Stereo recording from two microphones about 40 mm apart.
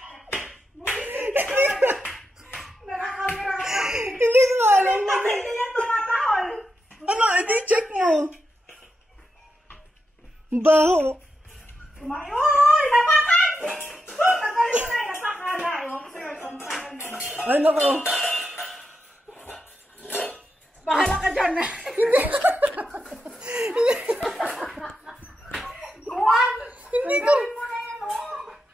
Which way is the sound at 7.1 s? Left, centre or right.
Right.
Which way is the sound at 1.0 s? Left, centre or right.
Right.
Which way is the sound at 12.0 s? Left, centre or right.
Left.